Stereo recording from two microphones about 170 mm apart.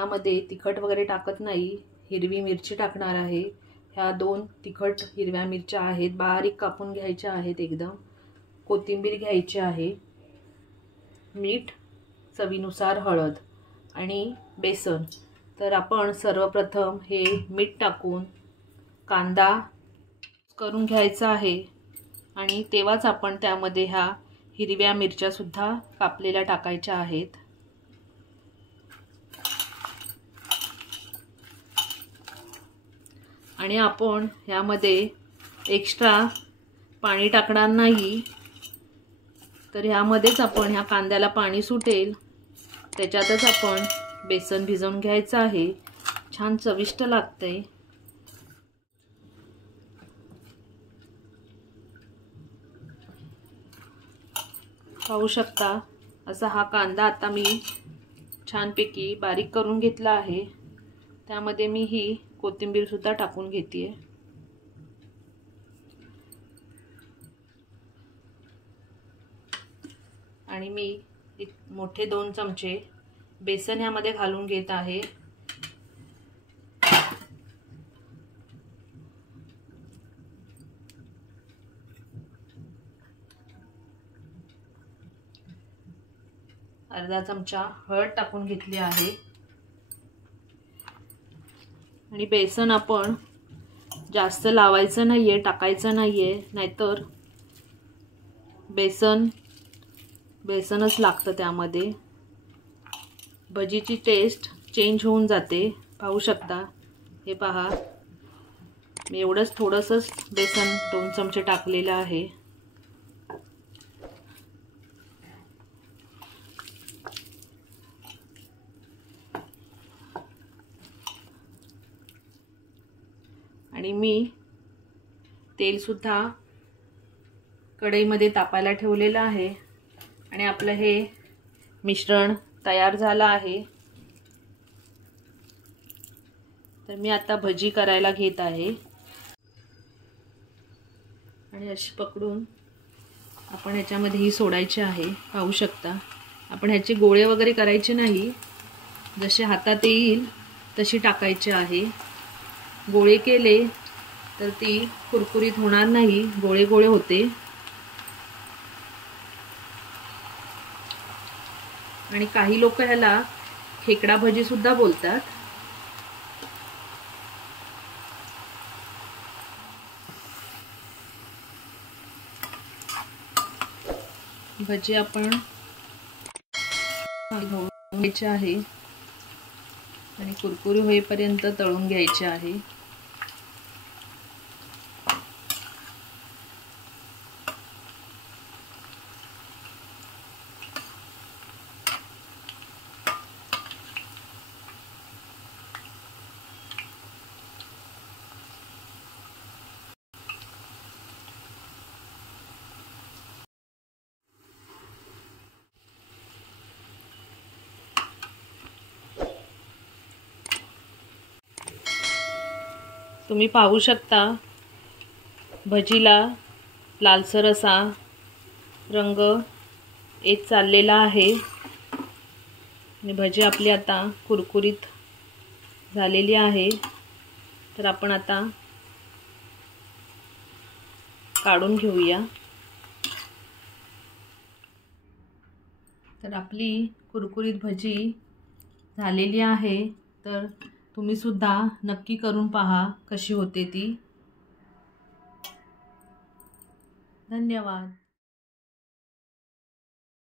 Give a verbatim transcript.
यामध्ये तिखट वगैरे टाकत नाही, हिरवी मिरची टाकणार आहे। ह्या दोन तिखट हिरव्या मिरच्या आहेत, बारीक कापून घ्यायच्या आहेत एकदम। कोथिंबीर घ्यायची आहे, मीठ चवीनुसार, हळद आणि बेसन। तर आपण सर्वप्रथम हे मीठ टाकून कांदा करून घ्यायचा आहे आणि तेव्हाच आपण त्यामध्ये ह्या हिरव्या मिरच्या सुद्धा कापलेल्या टाकायच्या आहेत। आणि आपण ह्यामध्ये एक्स्ट्रा पाणी टाकणार नाही, तर ह्यामध्येच आपण ह्या कांद्याला पाणी सुटेल त्याच्यातच आपण बेसन भिजवून घ्यायचं आहे। छान चविष्ट लागते। पाहू शकता असा हा कांदा आता मी छानपैकी बारीक करून घेतला आहे। त्यामध्ये मी ही कोथिंबीर सुद्धा टाकून घेते। आणि मी एक मोठे दोन चमचे बेसन ह्यामध्ये घालून घेत आहे। अर्धा चमचा हळद टाकून घेतली आहे आणि बेसन आपण जास्त लावायचं नाहीये, टाकायचं नाहीये, नाहीतर बेसन बेसनच लागतं त्यामध्ये, भजीची टेस्ट चेंज होऊन जाते। पाहू शकता हे पहा, मी एवढंच थोडंसंच बेसन दोन चमचे टाकलेलं आहे। आणि मी तेल सुद्धा कढईमध्ये तापायला ठेवलेलं आहे आणि आपलं हे मिश्रण तयार झालं आहे। तर मी आता भजी करायला घेत आहे आणि अशी पकडून आपण ह्याच्यामध्ये ही सोडायची आहे। पाहू शकता आपण ह्याचे गोळे वगैरे करायचे नाही, जसे हातात येईल तशी टाकायचे आहे। गोळे केले तर ती कुरकुरीत होणार नाही, गोळे गोळे होते। आणि काही लोक ह्याला खेकडा भजी सुद्धा बोलतात। भजी आपण घ्यायचे आहे आणि कुरकुरी होईपर्यंत तळून घ्यायचे आहे। तुम्ही पाहू शकता भजीला लालसर असा रंग येत चाललेला आहे आणि भजी आपली आता कुरकुरीत झालेली आहे। तर आपण आता काढून घेऊया। तर आपली कुरकुरीत भजी झालेली आहे। तर तुम्ही सुद्धा नक्की करून पहा कशी होते ती। धन्यवाद।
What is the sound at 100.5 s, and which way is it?
Speech, 35° right (ahead or behind).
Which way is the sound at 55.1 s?
40° right (ahead or behind).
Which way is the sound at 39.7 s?
35° right (ahead or behind).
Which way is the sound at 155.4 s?
65° right (ahead or behind).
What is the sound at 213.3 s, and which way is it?
Speech, 40° left (ahead or behind).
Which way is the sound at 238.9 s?
50° left (ahead or behind).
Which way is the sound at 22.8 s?
40° right (ahead or behind).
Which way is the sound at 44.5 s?
40° right (ahead or behind).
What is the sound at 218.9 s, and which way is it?
Speech, 35° left (ahead or behind).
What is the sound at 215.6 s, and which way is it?
A woman's voice, 45° left (ahead or behind).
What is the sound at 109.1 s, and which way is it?
Speech, 35° right (ahead or behind).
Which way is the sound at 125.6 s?
50° right (ahead or behind).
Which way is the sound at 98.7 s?
35° right (ahead or behind).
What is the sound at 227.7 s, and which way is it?
Speech, 40° left (ahead or behind).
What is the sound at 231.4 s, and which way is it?
Speech, 35° left (ahead or behind).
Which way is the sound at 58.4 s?
35° right (ahead or behind).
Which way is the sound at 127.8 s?
60° right (ahead or behind).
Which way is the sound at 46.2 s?
40° right (ahead or behind).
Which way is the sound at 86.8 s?
50° right (ahead or behind).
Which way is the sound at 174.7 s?
55° left (ahead or behind).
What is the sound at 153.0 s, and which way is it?
Speech, 55° right (ahead or behind).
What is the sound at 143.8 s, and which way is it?
Speech, 50° right (ahead or behind).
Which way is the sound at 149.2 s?
60° right (ahead or behind).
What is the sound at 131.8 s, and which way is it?
A woman's voice, 40° right (ahead or behind).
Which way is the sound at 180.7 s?
55° left (ahead or behind).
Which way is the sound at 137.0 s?
35° right (ahead or behind).